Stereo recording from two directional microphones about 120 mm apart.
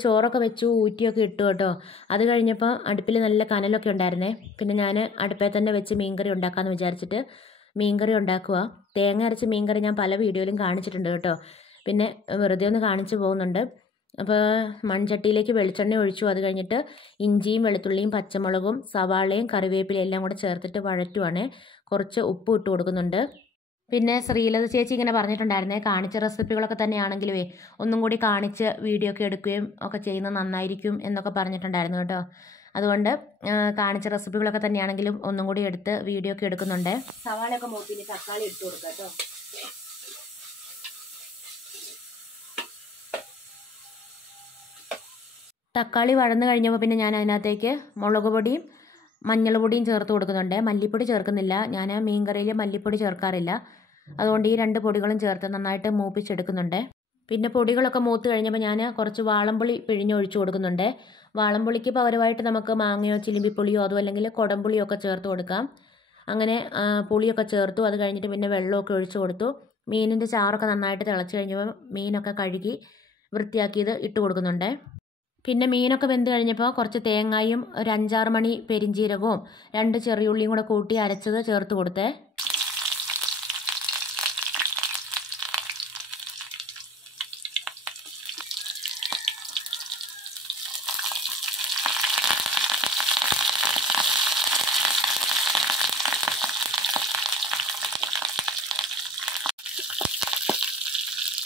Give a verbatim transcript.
ചോറൊക്കെ വെച്ചു ഊറ്റിയൊക്കെ ഇട്ടു കേട്ടോ. അത് കഴിഞ്ഞപ്പോൾ അടുപ്പിൽ നല്ല കനലൊക്കെ ഉണ്ടായിരുന്നേ. പിന്നെ ഞാൻ അടുപ്പിൽ തന്നെ വെച്ച് മീൻകറി ഉണ്ടാക്കാമെന്ന് വിചാരിച്ചിട്ട് മീൻകറി ഉണ്ടാക്കുക. തേങ്ങ അരച്ച് മീൻകറി ഞാൻ പല വീഡിയോയിലും കാണിച്ചിട്ടുണ്ട് കേട്ടോ. പിന്നെ വെറുതെ ഒന്ന് കാണിച്ചു പോകുന്നുണ്ട്. അപ്പോൾ മൺചട്ടിയിലേക്ക് വെളിച്ചെണ്ണ ഒഴിച്ചു. അത് കഴിഞ്ഞിട്ട് ഇഞ്ചിയും വെളുത്തുള്ളിയും പച്ചമുളകും സവാളയും കറിവേപ്പിലയും എല്ലാം കൂടെ ചേർത്തിട്ട് വഴറ്റുവാണ്. കുറച്ച് ഉപ്പ് ഇട്ട് കൊടുക്കുന്നുണ്ട്. പിന്നെ ശ്രീലത ചേച്ചി ഇങ്ങനെ പറഞ്ഞിട്ടുണ്ടായിരുന്നേ, കാണിച്ച റെസിപ്പികളൊക്കെ തന്നെയാണെങ്കിലുവേ ഒന്നും കൂടി കാണിച്ച് വീഡിയോ ഒക്കെ എടുക്കുകയും ഒക്കെ ചെയ്യുന്നത് നന്നായിരിക്കും എന്നൊക്കെ പറഞ്ഞിട്ടുണ്ടായിരുന്നു കേട്ടോ. അതുകൊണ്ട് കാണിച്ച റെസിപ്പികളൊക്കെ തന്നെയാണെങ്കിലും ഒന്നും കൂടി എടുത്ത് വീഡിയോ ഒക്കെ എടുക്കുന്നുണ്ട്. സവാളയൊക്കെ മൂപ്പിന് തക്കാളി ഇട്ട് കൊടുക്കുക കേട്ടോ. തക്കാളി വഴന്നു കഴിഞ്ഞപ്പോൾ പിന്നെ ഞാൻ അതിനകത്തേക്ക് മുളക് പൊടിയും മഞ്ഞൾ പൊടിയും ചേർത്ത് കൊടുക്കുന്നുണ്ട്. മല്ലിപ്പൊടി ചേർക്കുന്നില്ല. ഞാൻ മീൻകറിയിൽ മല്ലിപ്പൊടി ചേർക്കാറില്ല. അതുകൊണ്ട് ഈ രണ്ട് പൊടികളും ചേർത്ത് നന്നായിട്ട് മൂപ്പിച്ചെടുക്കുന്നുണ്ട്. പിന്നെ പൊടികളൊക്കെ മൂത്ത് കഴിഞ്ഞപ്പോൾ ഞാൻ കുറച്ച് വാളംപുളി പിഴിഞ്ഞൊഴിച്ചു കൊടുക്കുന്നുണ്ട്. വാളംപുളിക്ക് പകരമായിട്ട് നമുക്ക് മാങ്ങയോ ചിലിമ്പിപ്പുളിയോ അതോ അല്ലെങ്കിൽ കുടംപുളിയോ ഒക്കെ ചേർത്ത് കൊടുക്കാം. അങ്ങനെ പുളിയൊക്കെ ചേർത്തു. അത് കഴിഞ്ഞിട്ട് പിന്നെ വെള്ളമൊക്കെ ഒഴിച്ചു കൊടുത്തു. മീനിൻ്റെ ചാറൊക്കെ നന്നായിട്ട് തിളച്ച് കഴിഞ്ഞപ്പോൾ മീനൊക്കെ കഴുകി വൃത്തിയാക്കിയത് ഇട്ട് കൊടുക്കുന്നുണ്ട്. പിന്നെ മീനൊക്കെ വെന്ത് കഴിഞ്ഞപ്പോൾ കുറച്ച് തേങ്ങയും ഒരു അഞ്ചാറ് മണി പെരിഞ്ചീരകവും രണ്ട് ചെറിയുള്ളിയും കൂടെ കൂട്ടി അരച്ചത് ചേർത്ത് കൊടുത്തേ.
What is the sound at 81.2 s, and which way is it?
Speech, 40° left (ahead or behind).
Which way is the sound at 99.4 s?
5° right (ahead or behind).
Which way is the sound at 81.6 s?
50° left (ahead or behind).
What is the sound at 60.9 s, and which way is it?
Speech, 35° left (ahead or behind).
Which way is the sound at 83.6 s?
Centre (ahead or behind).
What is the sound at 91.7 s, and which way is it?
Frying, centre (ahead or behind).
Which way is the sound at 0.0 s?
40° left (ahead or behind).